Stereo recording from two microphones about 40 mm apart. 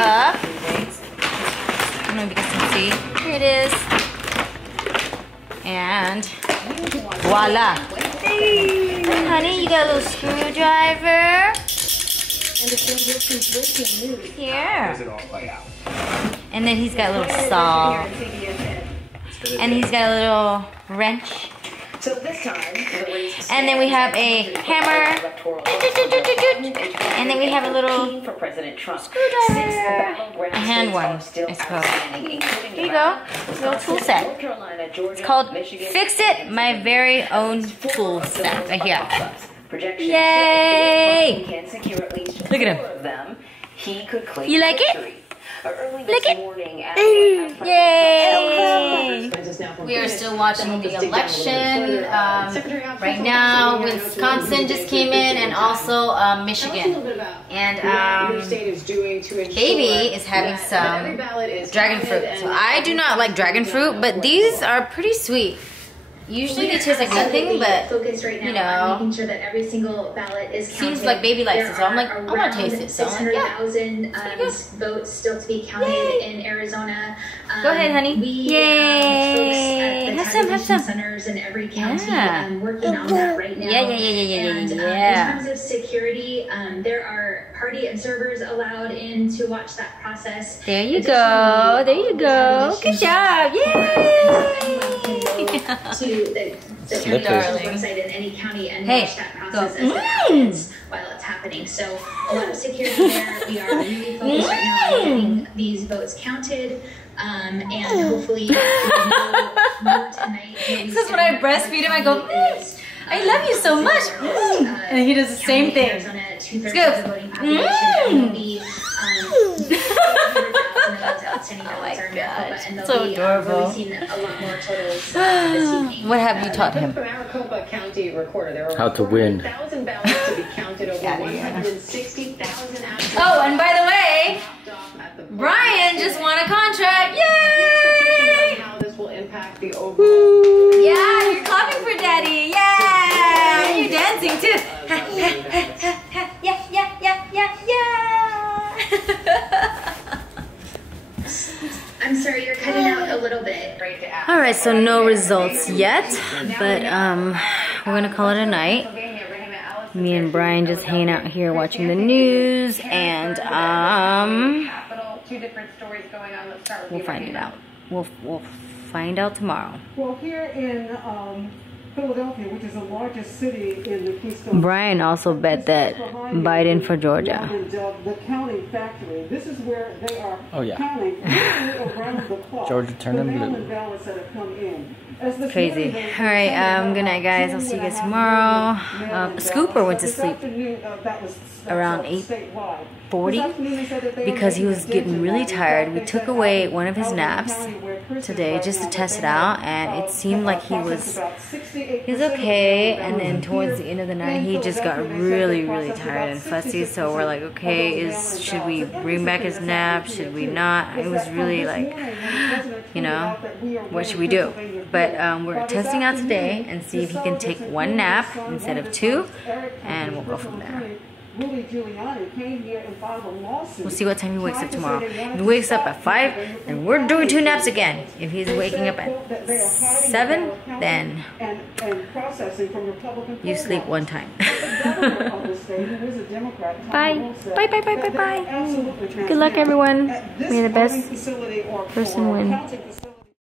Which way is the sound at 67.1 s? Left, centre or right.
Centre.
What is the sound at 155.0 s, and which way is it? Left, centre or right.
Speech, centre.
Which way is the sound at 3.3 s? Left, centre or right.
Right.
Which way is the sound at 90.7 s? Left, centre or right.
Right.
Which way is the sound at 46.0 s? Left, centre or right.
Right.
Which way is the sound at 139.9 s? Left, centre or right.
Centre.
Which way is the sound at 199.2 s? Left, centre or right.
Centre.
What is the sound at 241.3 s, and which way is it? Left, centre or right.
A woman's voice, centre.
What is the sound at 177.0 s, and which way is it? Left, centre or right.
Speech, left.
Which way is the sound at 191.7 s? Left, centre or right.
Centre.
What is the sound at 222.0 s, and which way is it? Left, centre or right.
A woman's voice, centre.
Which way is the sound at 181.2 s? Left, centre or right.
Left.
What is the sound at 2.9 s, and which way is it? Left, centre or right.
Music, centre.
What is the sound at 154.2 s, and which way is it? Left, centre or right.
A woman's voice, centre.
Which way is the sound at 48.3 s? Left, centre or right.
Centre.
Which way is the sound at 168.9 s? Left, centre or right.
Left.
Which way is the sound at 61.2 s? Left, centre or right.
Right.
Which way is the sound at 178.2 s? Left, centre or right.
Centre.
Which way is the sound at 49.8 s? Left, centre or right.
Centre.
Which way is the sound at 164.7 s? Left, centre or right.
Centre.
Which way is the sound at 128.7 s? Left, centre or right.
Left.